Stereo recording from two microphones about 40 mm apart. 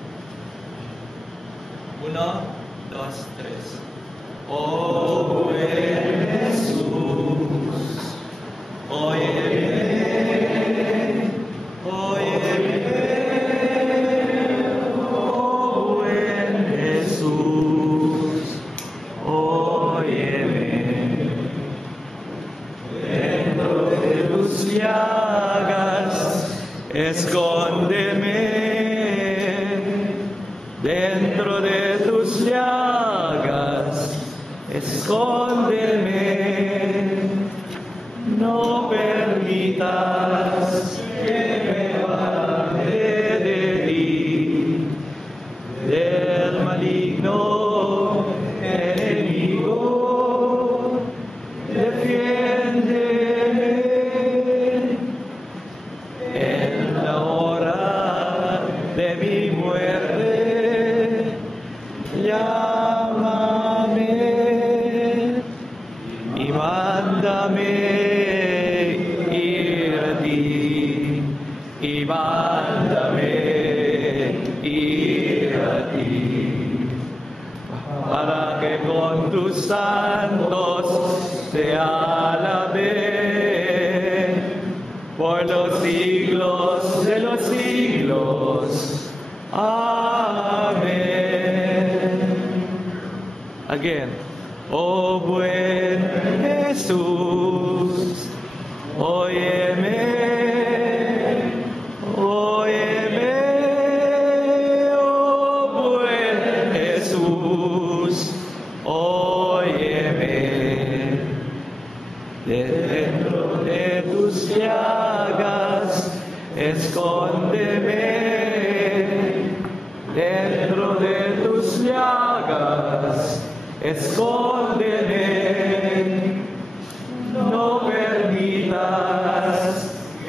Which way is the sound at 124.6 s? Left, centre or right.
Centre.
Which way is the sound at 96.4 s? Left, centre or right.
Centre.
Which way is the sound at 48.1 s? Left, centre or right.
Centre.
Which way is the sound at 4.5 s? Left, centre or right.
Centre.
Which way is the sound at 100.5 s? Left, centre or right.
Centre.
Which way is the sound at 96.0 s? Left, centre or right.
Centre.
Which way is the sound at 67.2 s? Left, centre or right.
Centre.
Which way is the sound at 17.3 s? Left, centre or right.
Centre.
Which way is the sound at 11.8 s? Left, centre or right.
Centre.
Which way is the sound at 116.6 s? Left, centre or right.
Centre.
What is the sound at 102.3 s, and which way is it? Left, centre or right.
Mantra, centre.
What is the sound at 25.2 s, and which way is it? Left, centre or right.
Chant, centre.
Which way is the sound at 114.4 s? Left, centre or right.
Centre.